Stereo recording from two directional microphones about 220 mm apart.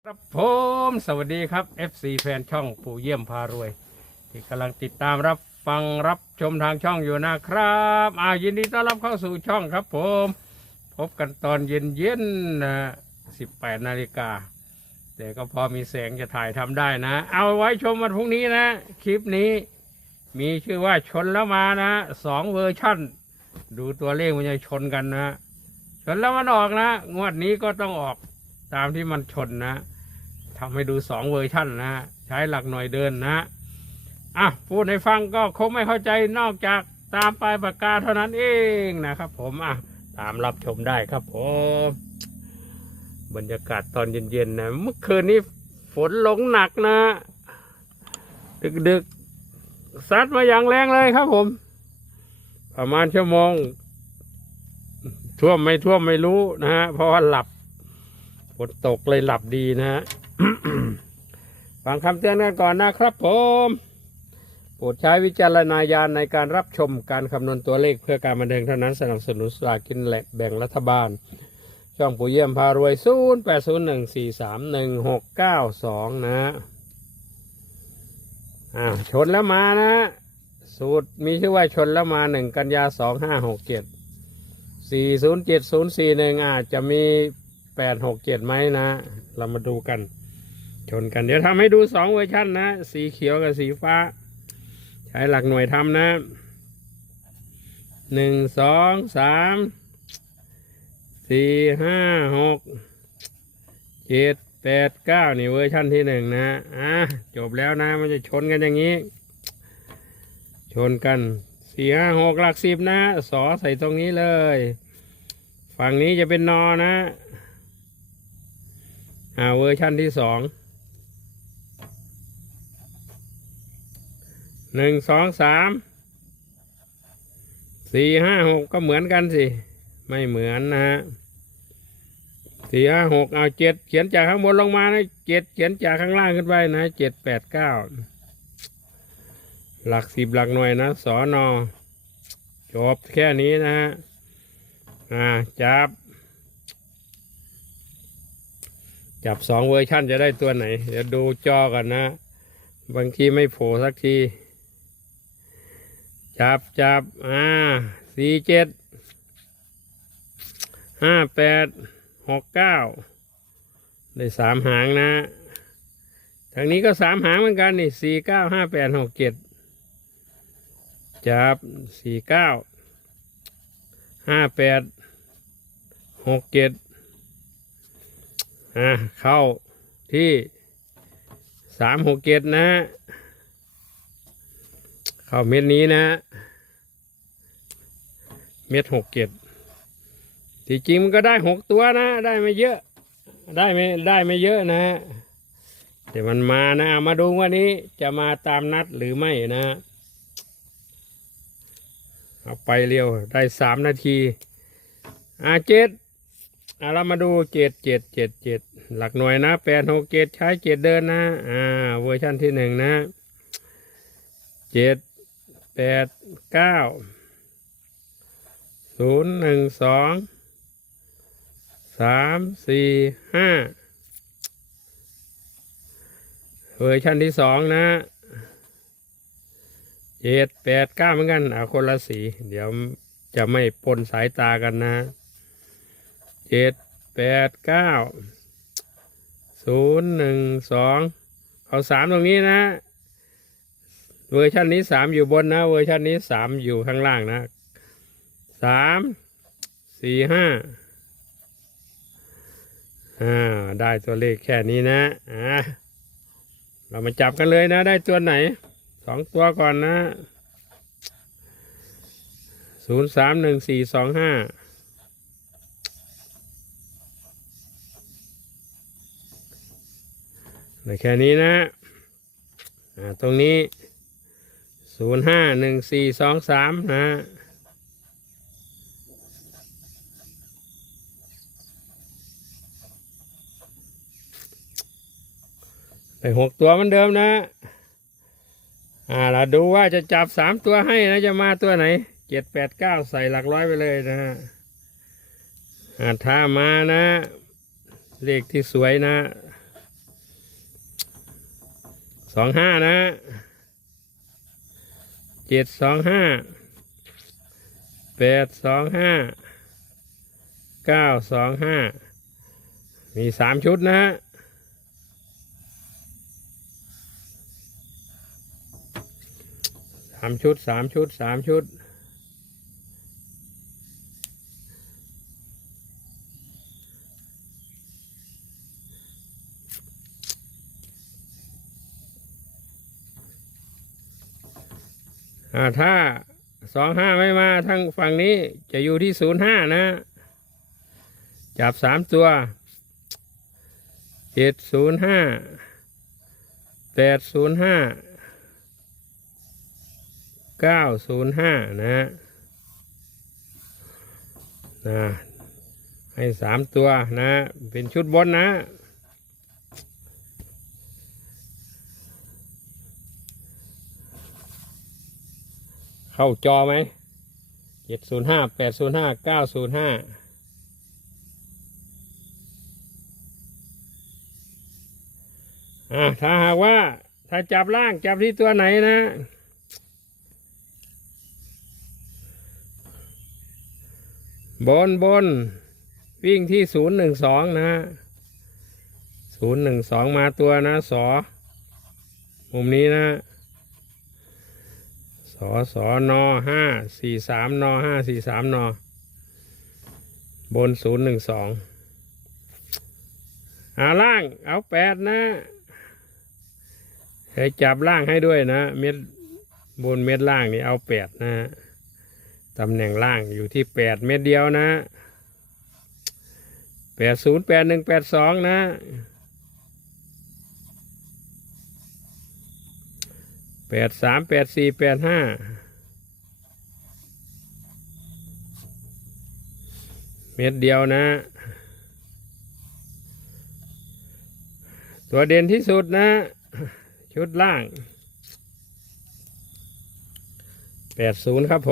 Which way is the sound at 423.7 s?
45° left (ahead or behind).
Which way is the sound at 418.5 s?
50° left (ahead or behind).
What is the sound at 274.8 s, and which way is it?
Speech, 50° left (ahead or behind).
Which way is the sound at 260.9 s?
50° left (ahead or behind).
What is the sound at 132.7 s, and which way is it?
Speech, 55° left (ahead or behind).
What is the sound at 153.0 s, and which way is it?
Speech, 45° left (ahead or behind).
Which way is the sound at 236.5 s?
50° left (ahead or behind).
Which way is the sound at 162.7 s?
50° left (ahead or behind).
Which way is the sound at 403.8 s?
45° left (ahead or behind).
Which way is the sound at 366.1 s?
30° left (ahead or behind).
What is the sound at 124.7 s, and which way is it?
Speech, 55° left (ahead or behind).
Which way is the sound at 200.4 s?
30° left (ahead or behind).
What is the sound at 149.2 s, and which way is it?
Speech, 35° left (ahead or behind).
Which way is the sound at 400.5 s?
50° left (ahead or behind).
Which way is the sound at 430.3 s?
45° left (ahead or behind).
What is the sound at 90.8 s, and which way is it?
Speech, 50° left (ahead or behind).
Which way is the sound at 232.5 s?
55° left (ahead or behind).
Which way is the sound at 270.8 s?
50° left (ahead or behind).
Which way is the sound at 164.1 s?
45° left (ahead or behind).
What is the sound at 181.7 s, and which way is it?
Speech, 45° left (ahead or behind).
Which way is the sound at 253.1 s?
50° left (ahead or behind).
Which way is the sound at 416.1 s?
45° left (ahead or behind).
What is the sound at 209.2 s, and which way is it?
Speech, 50° left (ahead or behind).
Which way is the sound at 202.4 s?
40° left (ahead or behind).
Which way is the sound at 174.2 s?
50° left (ahead or behind).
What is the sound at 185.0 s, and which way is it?
Speech, 45° left (ahead or behind).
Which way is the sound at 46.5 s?
5° right (ahead or behind).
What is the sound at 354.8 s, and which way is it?
Speech, 50° left (ahead or behind).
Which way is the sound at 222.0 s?
50° left (ahead or behind).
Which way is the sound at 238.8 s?
50° left (ahead or behind).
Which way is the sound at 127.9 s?
55° left (ahead or behind).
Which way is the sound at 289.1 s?
35° left (ahead or behind).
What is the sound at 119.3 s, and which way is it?
Speech, 60° left (ahead or behind).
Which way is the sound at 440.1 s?
35° left (ahead or behind).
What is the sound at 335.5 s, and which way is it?
Speech, 50° left (ahead or behind).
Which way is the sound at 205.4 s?
50° left (ahead or behind).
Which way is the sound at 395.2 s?
45° left (ahead or behind).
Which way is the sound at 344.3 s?
50° left (ahead or behind).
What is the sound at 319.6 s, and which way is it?
Vehicle, 45° left (ahead or behind).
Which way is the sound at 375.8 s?
35° left (ahead or behind).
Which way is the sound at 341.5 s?
50° left (ahead or behind).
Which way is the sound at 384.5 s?
50° left (ahead or behind).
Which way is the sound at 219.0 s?
55° left (ahead or behind).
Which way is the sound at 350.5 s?
50° left (ahead or behind).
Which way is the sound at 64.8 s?
20° left (ahead or behind).